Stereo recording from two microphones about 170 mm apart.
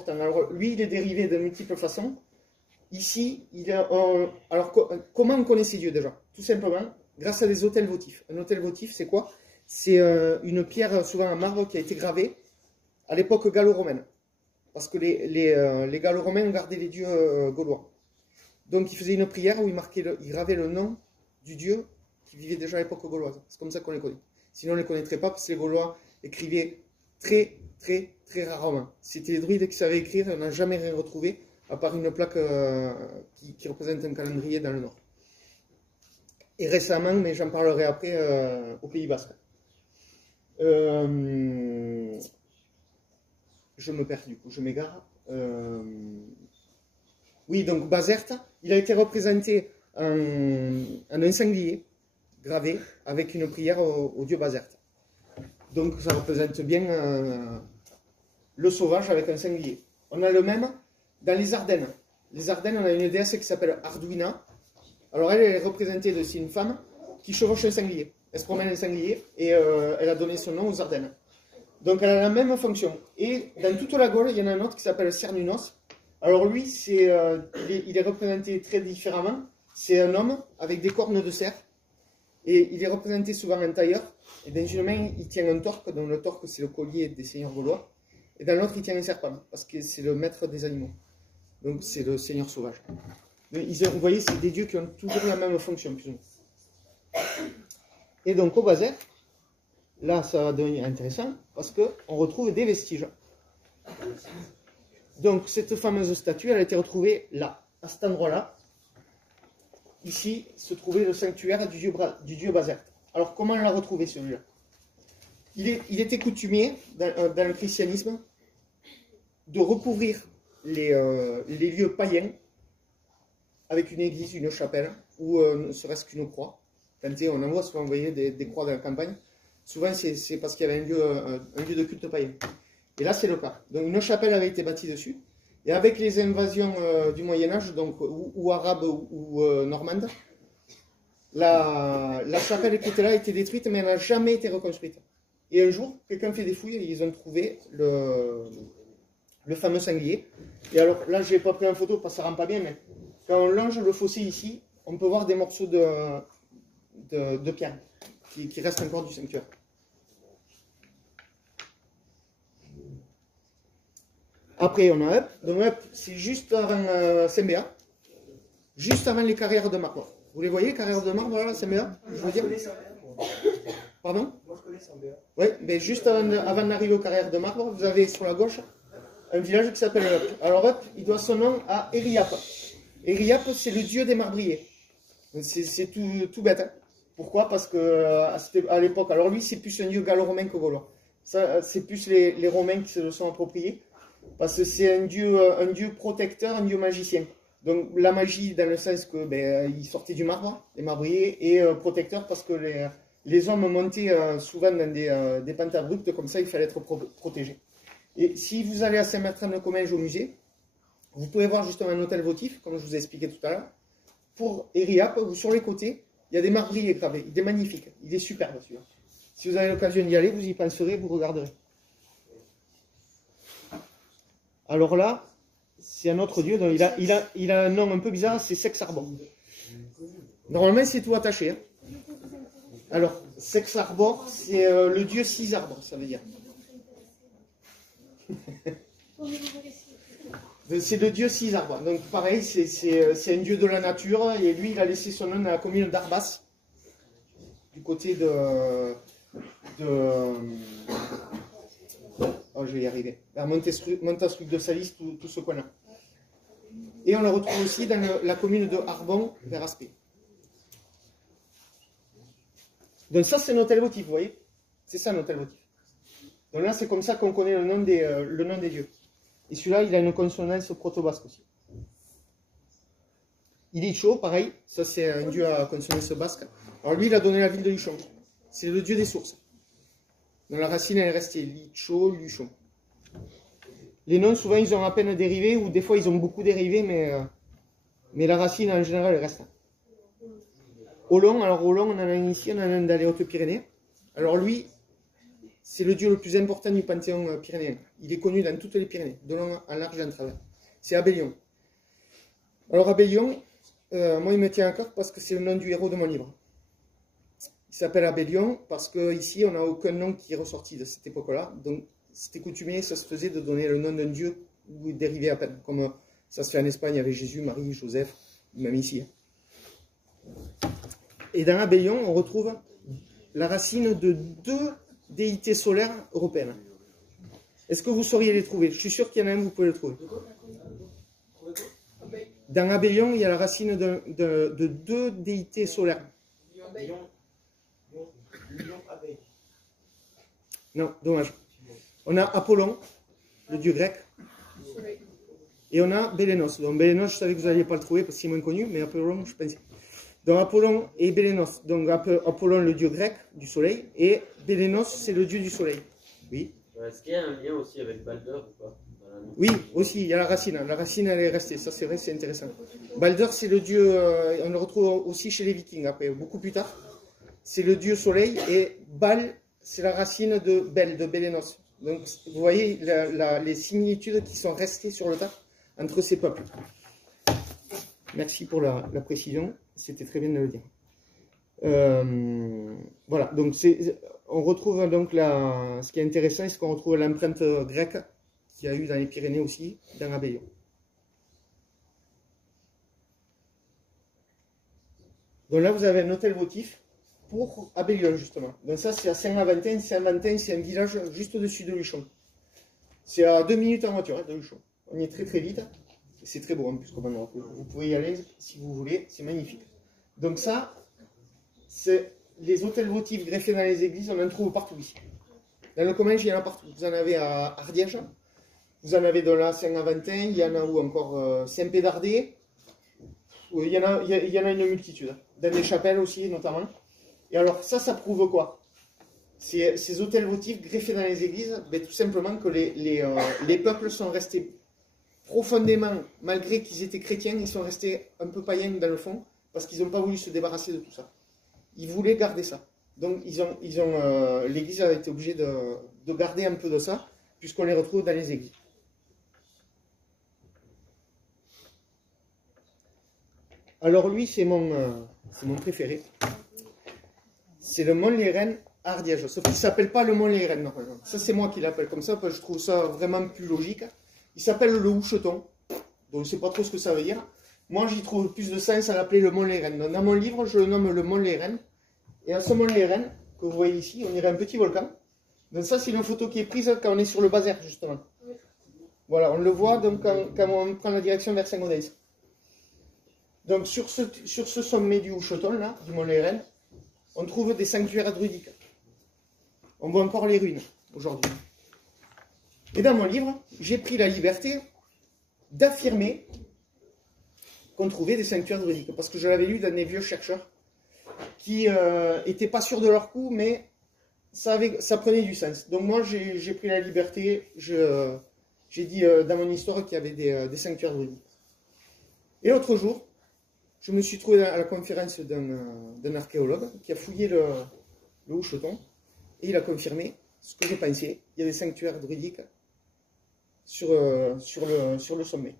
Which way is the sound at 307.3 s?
15° right (ahead or behind).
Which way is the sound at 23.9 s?
15° right (ahead or behind).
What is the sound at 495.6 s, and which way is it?
Speech, 15° right (ahead or behind).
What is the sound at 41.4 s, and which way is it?
Speech, 15° right (ahead or behind).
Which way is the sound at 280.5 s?
15° right (ahead or behind).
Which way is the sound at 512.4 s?
15° right (ahead or behind).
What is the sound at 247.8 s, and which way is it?
Speech, 15° right (ahead or behind).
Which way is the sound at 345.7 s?
15° right (ahead or behind).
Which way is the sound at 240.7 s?
20° right (ahead or behind).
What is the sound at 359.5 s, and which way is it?
Speech, 15° right (ahead or behind).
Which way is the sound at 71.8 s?
15° right (ahead or behind).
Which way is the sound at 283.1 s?
5° left (ahead or behind).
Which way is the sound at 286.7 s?
5° right (ahead or behind).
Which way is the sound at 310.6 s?
15° right (ahead or behind).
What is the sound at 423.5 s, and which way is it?
Speech, 15° right (ahead or behind).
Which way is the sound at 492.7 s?
15° right (ahead or behind).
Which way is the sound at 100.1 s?
5° right (ahead or behind).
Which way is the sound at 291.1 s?
10° right (ahead or behind).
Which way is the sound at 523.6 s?
15° right (ahead or behind).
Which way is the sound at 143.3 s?
15° right (ahead or behind).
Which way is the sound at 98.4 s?
5° right (ahead or behind).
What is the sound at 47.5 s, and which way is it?
Speech, 15° right (ahead or behind).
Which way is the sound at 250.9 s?
Centre (ahead or behind).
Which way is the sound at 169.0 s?
15° right (ahead or behind).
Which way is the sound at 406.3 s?
15° right (ahead or behind).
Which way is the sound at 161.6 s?
5° left (ahead or behind).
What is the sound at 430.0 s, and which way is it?
Speech, 15° right (ahead or behind).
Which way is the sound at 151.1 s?
10° right (ahead or behind).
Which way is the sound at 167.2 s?
15° right (ahead or behind).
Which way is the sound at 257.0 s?
15° right (ahead or behind).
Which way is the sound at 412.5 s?
10° right (ahead or behind).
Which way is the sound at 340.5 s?
15° right (ahead or behind).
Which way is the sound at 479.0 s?
10° right (ahead or behind).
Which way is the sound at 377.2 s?
10° left (ahead or behind).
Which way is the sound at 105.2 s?
5° right (ahead or behind).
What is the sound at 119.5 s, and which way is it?
Speech, 15° right (ahead or behind).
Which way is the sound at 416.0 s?
15° right (ahead or behind).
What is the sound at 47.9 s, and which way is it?
Speech, 15° right (ahead or behind).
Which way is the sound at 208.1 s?
15° right (ahead or behind).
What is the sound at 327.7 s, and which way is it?
Speech, 10° right (ahead or behind).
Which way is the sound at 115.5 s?
15° right (ahead or behind).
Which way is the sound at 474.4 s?
10° right (ahead or behind).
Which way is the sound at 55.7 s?
15° right (ahead or behind).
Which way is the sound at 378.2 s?
10° right (ahead or behind).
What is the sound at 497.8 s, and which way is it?
Speech, 15° right (ahead or behind).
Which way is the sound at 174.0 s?
15° right (ahead or behind).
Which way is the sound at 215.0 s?
15° right (ahead or behind).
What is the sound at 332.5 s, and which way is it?
Speech, 15° right (ahead or behind).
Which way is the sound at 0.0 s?
15° right (ahead or behind).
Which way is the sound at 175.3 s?
15° right (ahead or behind).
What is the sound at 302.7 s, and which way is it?
Speech, 15° right (ahead or behind).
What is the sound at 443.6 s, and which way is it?
Speech, 15° right (ahead or behind).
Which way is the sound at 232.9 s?
15° right (ahead or behind).